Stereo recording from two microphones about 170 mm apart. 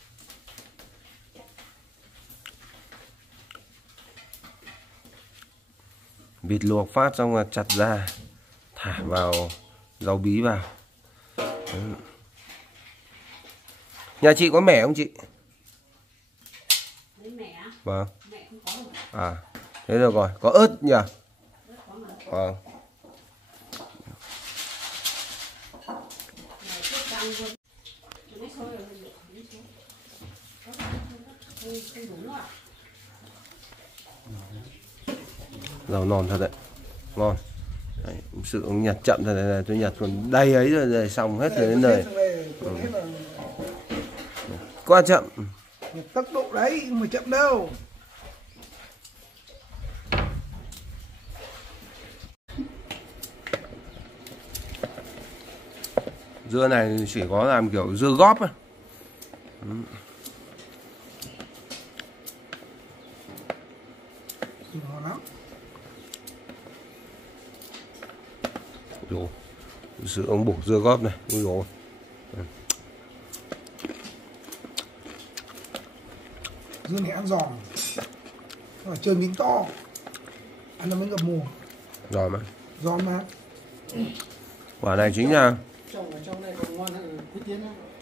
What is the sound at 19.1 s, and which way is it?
Speech, 5° right (ahead or behind).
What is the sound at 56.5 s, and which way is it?
Speech, centre (ahead or behind).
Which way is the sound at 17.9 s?
15° right (ahead or behind).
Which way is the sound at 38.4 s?
5° right (ahead or behind).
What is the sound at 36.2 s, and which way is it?
Speech, 10° right (ahead or behind).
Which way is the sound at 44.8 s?
15° right (ahead or behind).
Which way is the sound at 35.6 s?
5° right (ahead or behind).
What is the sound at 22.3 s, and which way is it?
Speech, 5° left (ahead or behind).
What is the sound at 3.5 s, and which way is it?
Tick-tock, centre (ahead or behind).